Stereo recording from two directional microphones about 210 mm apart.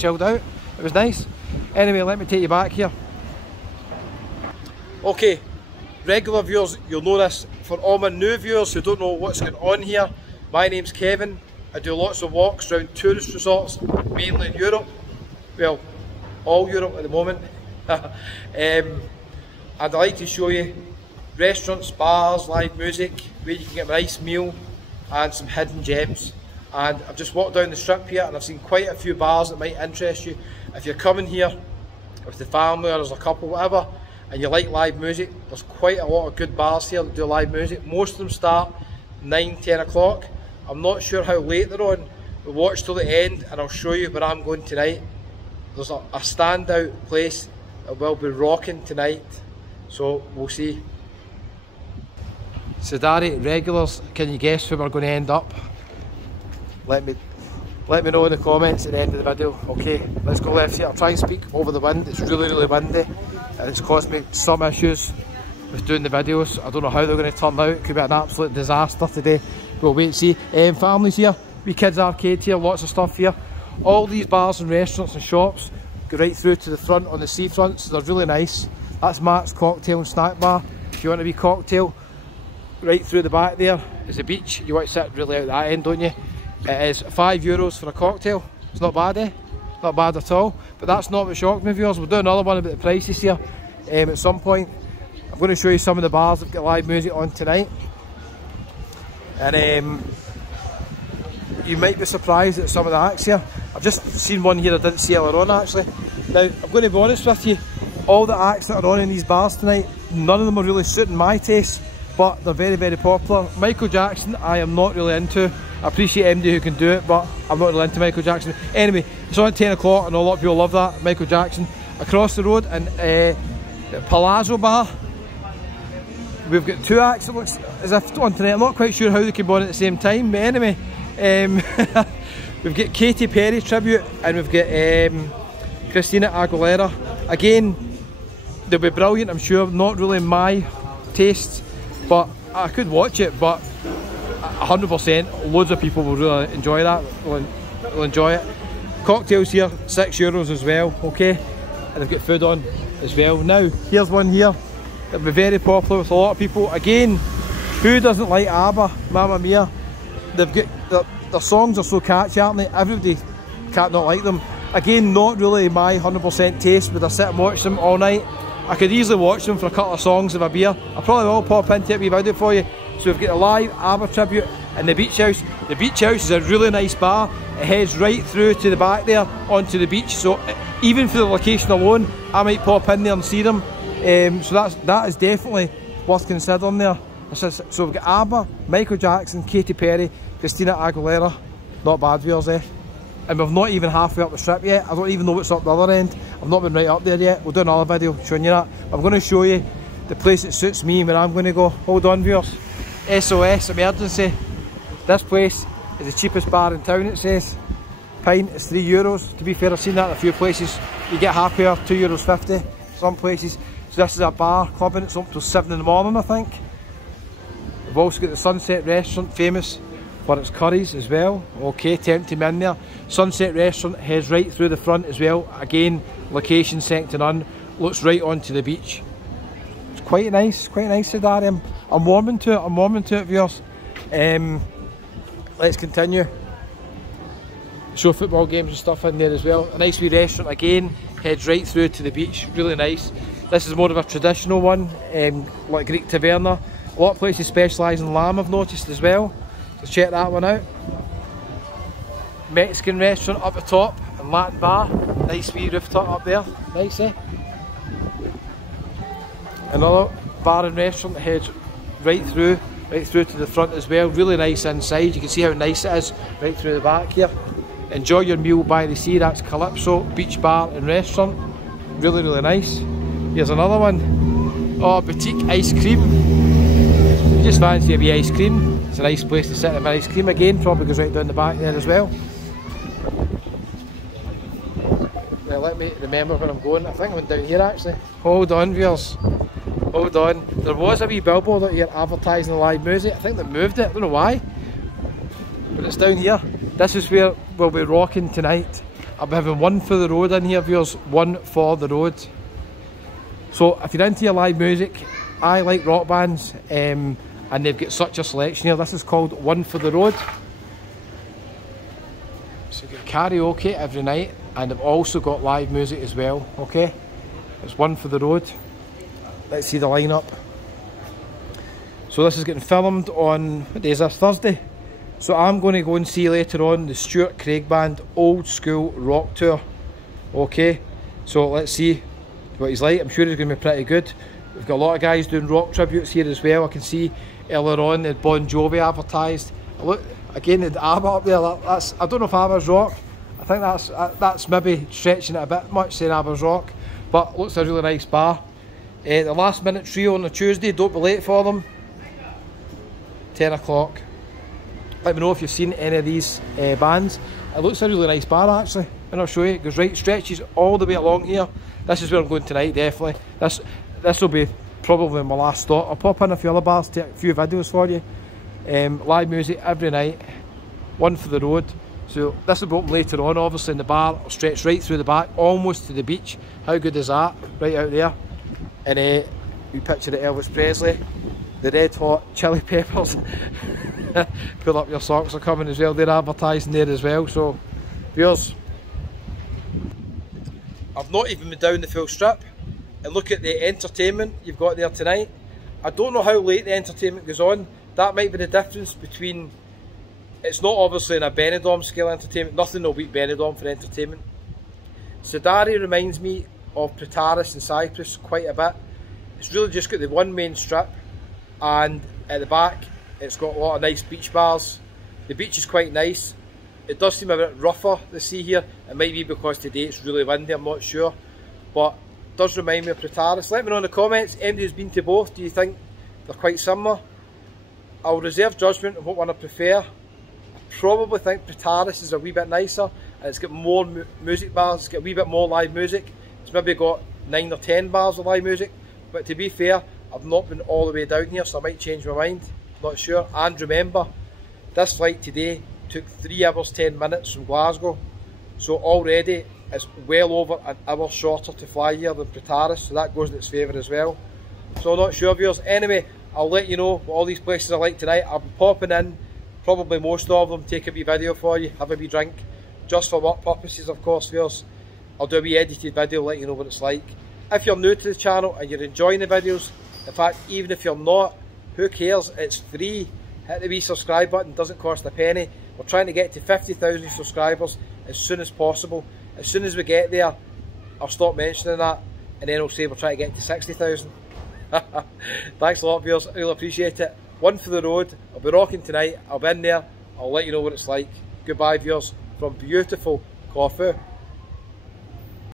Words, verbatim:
chilled out. It was nice. Anyway, let me take you back here. Okay, regular viewers, you'll know this. For all my new viewers who don't know what's going on here, my name's Kevin. I do lots of walks around tourist resorts, mainly in Europe. Well, all Europe at the moment. um, and I like to show you restaurants, bars, live music, where you can get a nice meal and some hidden gems. And I've just walked down the strip here and I've seen quite a few bars that might interest you. If you're coming here with the family or as a couple, whatever, and you like live music, there's quite a lot of good bars here that do live music. Most of them start nine, ten o'clock. I'm not sure how late they're on. We'll watch till the end and I'll show you where I'm going tonight. There's a, a standout place that will be rocking tonight, so we'll see. Sidari regulars, can you guess where we're going to end up? Let me let me know in the comments at the end of the video. Okay, let's go left here. I'll try and speak over the wind. It's really really windy and it's caused me some issues with doing the videos. I don't know how they're going to turn out. It could be an absolute disaster today. We'll wait and see. Um, families here, wee kids arcade here, lots of stuff here. All these bars and restaurants and shops go right through to the front on the seafront, so they're really nice. That's Matt's cocktail and snack bar. If you want a wee cocktail, right through the back there is the beach. You want to sit really out that end, don't you? It is five euros for a cocktail. It's not bad, eh? Not bad at all. But that's not what shocked me, viewers. We'll do another one about the prices here um, at some point. I'm going to show you some of the bars that have got live music on tonight. And um, you might be surprised at some of the acts here. I've just seen one here I didn't see earlier on actually. Now, I'm going to be honest with you, all the acts that are on in these bars tonight, none of them are really suiting my taste, but they're very, very popular. Michael Jackson, I am not really into. I appreciate M D who can do it, but I'm not really into Michael Jackson. Anyway, it's on at ten o'clock and a lot of people love that, Michael Jackson. Across the road in uh, the Palazzo Bar, we've got two acts that looks as if on tonight. I'm not quite sure how they can be on at the same time, but anyway. Um, we've got Katy Perry tribute and we've got um, Christina Aguilera. Again, they'll be brilliant, I'm sure. Not really my taste, but I could watch it. But one hundred percent, loads of people will really enjoy that. Will, will enjoy it. Cocktails here, six euros as well. Okay, and they've got food on as well. Now, here's one here that'll be very popular with a lot of people. Again, who doesn't like ABBA, Mamma Mia? They've got their, their songs are so catchy, aren't they? Everybody can't not like them. Again, not really my one hundred percent taste. Would I sit and watch them all night? I could easily watch them for a couple of songs of a beer. I probably will pop into it, wee video for you. So we've got a live ABBA tribute in the Beach House. The Beach House is a really nice bar. It heads right through to the back there onto the beach. So even for the location alone, I might pop in there and see them. Um, so that's that is definitely worth considering there. So we've got ABBA, Michael Jackson, Katy Perry, Christina Aguilera. Not bad viewers, eh? And we've not even halfway up the strip yet. I don't even know what's up the other end. I've not been right up there yet. We'll do another video showing you that. I'm going to show you the place that suits me and where I'm going to go. Hold on viewers. S O S emergency. This place is the cheapest bar in town, it says. Pint is three euros. To be fair, I've seen that in a few places. You get happy hour, two euros fifty. Some places. So this is a bar club and it's up till seven in the morning, I think. We've also got the Sunset Restaurant, famous for its curries as well. Okay, tempting me in there. Sunset Restaurant heads right through the front as well. Again, location second to none. Looks right onto the beach. It's quite nice, quite nice today. I'm, I'm warming to it, I'm warming to it, viewers. Um, let's continue. Show football games and stuff in there as well. A nice wee restaurant again, heads right through to the beach, really nice. This is more of a traditional one, um, like Greek Taverna. A lot of places specialise in lamb, I've noticed as well. So check that one out. Mexican restaurant up the top and Latin bar. Nice wee rooftop up there. Nice, eh? Another bar and restaurant that heads right through, right through to the front as well. Really nice inside. You can see how nice it is right through the back here. Enjoy your meal by the sea. That's Calypso Beach Bar and Restaurant. Really, really nice. Here's another one. Oh, boutique ice cream. You just fancy a wee ice cream. It's a nice place to sit and have ice cream again. Probably goes right down the back there as well. Now let me remember where I'm going. I think I went down here actually. Hold on, viewers. Hold on. There was a wee billboard out here advertising the live music. I think they moved it. I don't know why. But it's down here. This is where we'll be rocking tonight. I'll be having one for the road in here, viewers. One for the road. So if you're into your live music, I like rock bands, um, and they've got such a selection here. This is called One for the Road. So you've got karaoke every night, and they've also got live music as well, okay? It's One for the Road. Let's see the lineup. So this is getting filmed on, what day is this? Thursday. So I'm going to go and see later on the Stuart Craig Band Old School Rock Tour. Okay, so let's see what he's like. I'm sure he's going to be pretty good. We've got a lot of guys doing rock tributes here as well. I can see earlier on they had Bon Jovi advertised. Look, again, the ABBA up there. That, that's, I don't know if ABBA's rock. I think that's uh, that's maybe stretching it a bit much, saying ABBA's rock. But looks a really nice bar. Uh, the last minute trio on a Tuesday, don't be late for them. ten o'clock. Let me know if you've seen any of these uh, bands. It looks a really nice bar actually, and I'll show you. It goes right, stretches all the way along here. This is where I'm going tonight, definitely. This this will be probably my last stop. I'll pop in a few other bars, take a few videos for you. Um, live music every night, One for the Road. So this will be open later on, obviously, in the bar. It'll stretch right through the back, almost to the beach. How good is that? Right out there. And uh, we picture of Elvis Presley, the Red Hot Chili Peppers. Pull up your socks are coming as well. They're advertising there as well. So, viewers, I've not even been down the full strip. And look at the entertainment you've got there tonight. I don't know how late the entertainment goes on. That might be the difference between... It's not obviously in a Benidorm scale entertainment. Nothing will beat Benidorm for entertainment. Sidari reminds me of Pretaris and Cyprus quite a bit. It's really just got the one main strip, and at the back it's got a lot of nice beach bars. The beach is quite nice. It does seem a bit rougher, the sea here. It might be because today it's really windy, I'm not sure. But it does remind me of Pretaris. Let me know in the comments, anybody who's been to both, do you think they're quite similar? I'll reserve judgment on what one I prefer. I probably think Pretaris is a wee bit nicer, and it's got more mu music bars, it's got a wee bit more live music. It's maybe got nine or ten bars of live music, but to be fair, I've not been all the way down here, so I might change my mind, not sure. And remember, this flight today took three hours ten minutes from Glasgow, so already it's well over an hour shorter to fly here than Pretaris, so that goes in its favour as well. So I'm not sure, viewers. Anyway, I'll let you know what all these places are like tonight. I'll be popping in, probably most of them, take a wee video for you, have a wee drink, just for work purposes of course, viewers. I'll do a wee edited video, let you know what it's like. If you're new to the channel and you're enjoying the videos, in fact, even if you're not, who cares, it's free. Hit the wee subscribe button, doesn't cost a penny. We're trying to get to fifty thousand subscribers as soon as possible. As soon as we get there, I'll stop mentioning that, and then I'll say we're trying to get to sixty thousand. Thanks a lot, viewers, I really appreciate it. One for the road, I'll be rocking tonight, I'll be in there, I'll let you know what it's like. Goodbye, viewers, from beautiful Corfu.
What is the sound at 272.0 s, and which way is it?
A man's voice, 15° left (ahead or behind).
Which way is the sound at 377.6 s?
5° left (ahead or behind).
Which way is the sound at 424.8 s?
10° left (ahead or behind).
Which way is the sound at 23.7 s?
5° left (ahead or behind).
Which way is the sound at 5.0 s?
Centre (ahead or behind).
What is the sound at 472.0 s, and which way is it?
Speech, 10° left (ahead or behind).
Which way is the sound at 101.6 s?
15° left (ahead or behind).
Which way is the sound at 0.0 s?
5° left (ahead or behind).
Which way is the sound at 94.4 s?
15° left (ahead or behind).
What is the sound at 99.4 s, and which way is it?
Speech, 15° left (ahead or behind).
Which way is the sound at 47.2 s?
5° left (ahead or behind).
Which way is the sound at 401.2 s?
5° left (ahead or behind).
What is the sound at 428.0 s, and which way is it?
Speech, 10° left (ahead or behind).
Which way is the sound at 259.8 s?
15° left (ahead or behind).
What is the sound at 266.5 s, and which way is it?
Speech, 15° right (ahead or behind).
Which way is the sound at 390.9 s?
Centre (ahead or behind).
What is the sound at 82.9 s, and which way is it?
Speech, 10° left (ahead or behind).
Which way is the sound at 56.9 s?
15° left (ahead or behind).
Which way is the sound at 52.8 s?
Centre (ahead or behind).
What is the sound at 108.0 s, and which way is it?
Speech, 10° left (ahead or behind).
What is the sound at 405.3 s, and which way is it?
A man's voice, 10° left (ahead or behind).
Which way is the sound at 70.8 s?
20° left (ahead or behind).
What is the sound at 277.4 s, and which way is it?
A man's voice, 5° left (ahead or behind).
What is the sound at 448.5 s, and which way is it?
A man's voice, 5° left (ahead or behind).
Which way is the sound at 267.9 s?
Centre (ahead or behind).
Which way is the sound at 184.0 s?
10° left (ahead or behind).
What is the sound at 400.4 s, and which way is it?
Speech, 5° left (ahead or behind).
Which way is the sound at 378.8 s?
20° left (ahead or behind).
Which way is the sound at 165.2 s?
15° left (ahead or behind).